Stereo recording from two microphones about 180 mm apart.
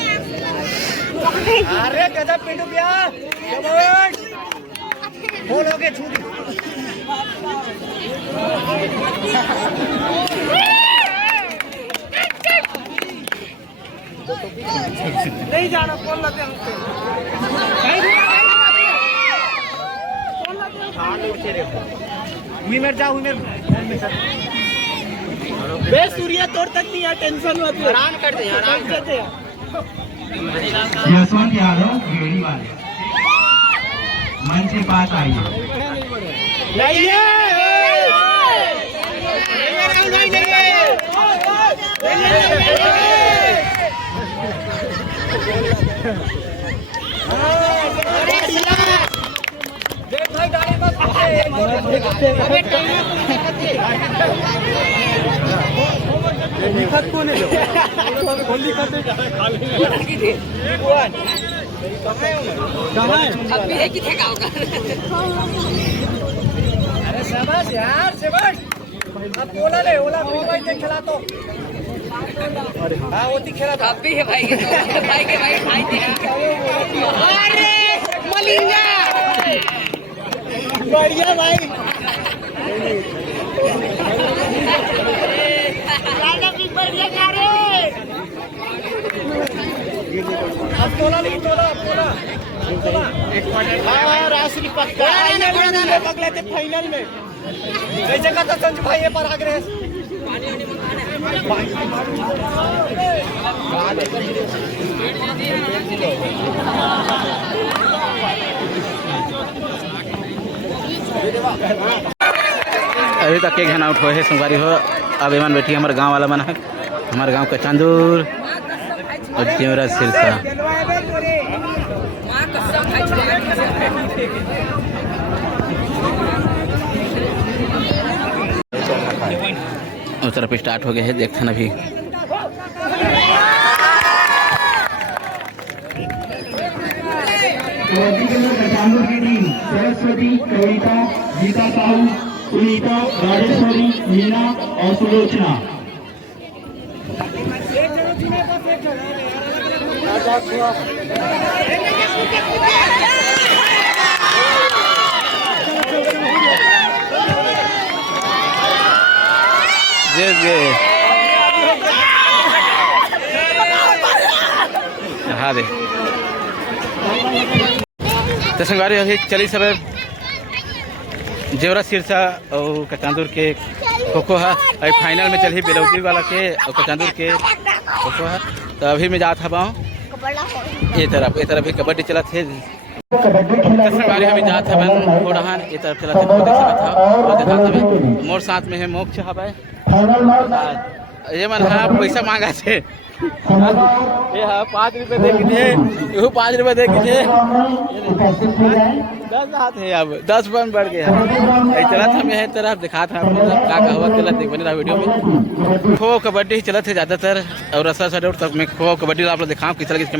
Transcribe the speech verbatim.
अरे गजब पिंटू भैया बोलोगे छूट नहीं जाना बोल लेते हैं उमेर जा उमेर बे सूर्य तोड़ तक नहीं है टेंशन मत ले आराम कर दे आराम कर दे यशवंत यादव घेड़ी वाले मंच के पास आइए नहीं है नहीं नहीं देख भाई गाड़ी मत लिखत कोण आहे कोण लिखत आहे खाली कोण कमाय अभी है किथे गाव का अरे शाबाश यार शाबाश अब बोला ले ओला भाई देख खेला तो अरे हां होती खेला था अभी है भाई भाई के भाई खाई दे अरे मलिंगा बढ़िया भाई राजा भी बढ़िया करे अब तोला नहीं तोला तोला तोला एक क्वार्टर हां राशि पक्का पकड़े थे फाइनल में कैसे करता संजू भाई ये पर आगे पानी पानी अभी तक के घन आउट हुए है संगवारी हो अब एमन बैठी हमारे गांव वाला मन है हमारे गांव का चांदूर और देवराज सिरसा उस तरफ स्टार्ट हो गए है देखते ना भी चांदूर की टीम सरस्वती कविता गीता साहू सुनीता राजेश्वरी मीना और सुलोचना जी जी हाँ दे तो संगवारी अभी चली सब जेवरा सिरसा और कचांदूर के खोखो है अभी फाइनल में चली बेलौटी वाला के और कचांदूर के खोखो है तो अभी मैं जाता पाऊँ ये तरफ ये तरफ भी कबड्डी चला थे संगवारी हमें जाता है हो रहा ये तरफ चला थे बहुत अच्छा था और देखा था मोर साथ में है मोक्ष है ये मन हाँ पैसा मांगा थे ये हाँ पाँच रुपए दे के थे ये पाँच रुपए दे के थे दस हाथ है अब दस बन बढ़ गया चला था मैं तरफ दिखा था क्या का हुआ चला देख बने रहा वीडियो में खो कबड्डी चला थे ज़्यादातर और रस्सा सडौट तक में खो कबड्डी आप लोग दिखाऊँ किस तरह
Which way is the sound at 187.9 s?
45° right (ahead or behind).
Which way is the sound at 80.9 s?
50° left (ahead or behind).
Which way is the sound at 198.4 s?
50° left (ahead or behind).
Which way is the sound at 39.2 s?
55° left (ahead or behind).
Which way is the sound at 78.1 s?
60° left (ahead or behind).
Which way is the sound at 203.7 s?
Centre (ahead or behind).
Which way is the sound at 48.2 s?
45° left (ahead or behind).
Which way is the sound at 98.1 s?
60° left (ahead or behind).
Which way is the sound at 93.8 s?
50° left (ahead or behind).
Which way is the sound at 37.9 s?
30° left (ahead or behind).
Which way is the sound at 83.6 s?
50° left (ahead or behind).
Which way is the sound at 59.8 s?
45° left (ahead or behind).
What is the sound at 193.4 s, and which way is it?
A man's voice, 30° right (ahead or behind).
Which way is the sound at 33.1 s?
65° left (ahead or behind).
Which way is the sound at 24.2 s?
70° left (ahead or behind).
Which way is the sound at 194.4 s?
5° left (ahead or behind).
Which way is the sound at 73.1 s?
65° left (ahead or behind).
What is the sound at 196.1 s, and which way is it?
Speech, 30° left (ahead or behind).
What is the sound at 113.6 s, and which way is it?
A man's voice, 5° left (ahead or behind).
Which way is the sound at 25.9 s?
40° left (ahead or behind).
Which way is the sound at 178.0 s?
20° right (ahead or behind).